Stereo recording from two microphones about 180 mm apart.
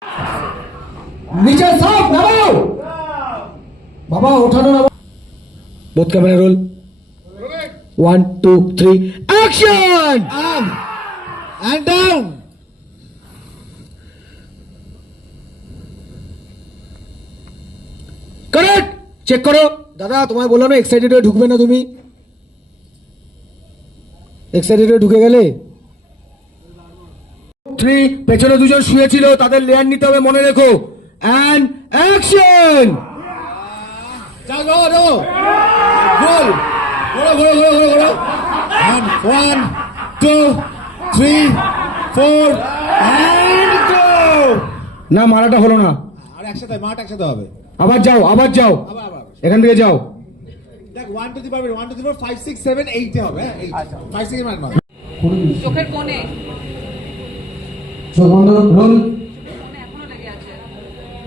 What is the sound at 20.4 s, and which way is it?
A man's voice, 5° right (ahead or behind).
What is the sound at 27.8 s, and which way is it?
A man's voice, 55° left (ahead or behind).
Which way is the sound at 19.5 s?
Centre (ahead or behind).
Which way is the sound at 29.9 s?
55° left (ahead or behind).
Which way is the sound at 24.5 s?
5° left (ahead or behind).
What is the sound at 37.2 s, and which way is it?
A man's voice, 65° left (ahead or behind).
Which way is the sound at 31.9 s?
70° left (ahead or behind).